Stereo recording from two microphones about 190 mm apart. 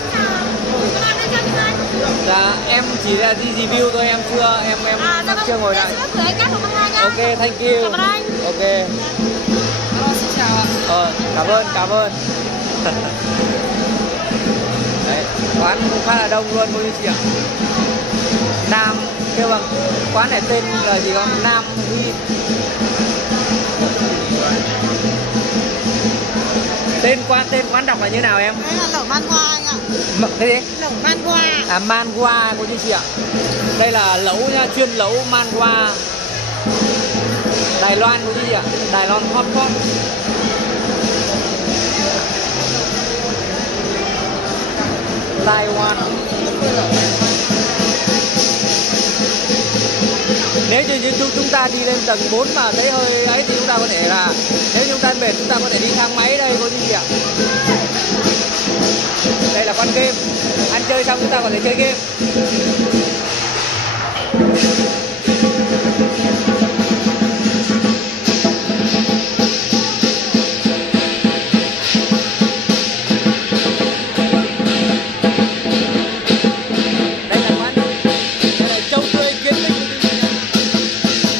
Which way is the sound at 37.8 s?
25° right (ahead or behind).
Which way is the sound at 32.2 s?
20° right (ahead or behind).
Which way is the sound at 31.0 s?
50° right (ahead or behind).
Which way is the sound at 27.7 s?
50° right (ahead or behind).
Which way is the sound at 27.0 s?
35° right (ahead or behind).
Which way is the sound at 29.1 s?
20° right (ahead or behind).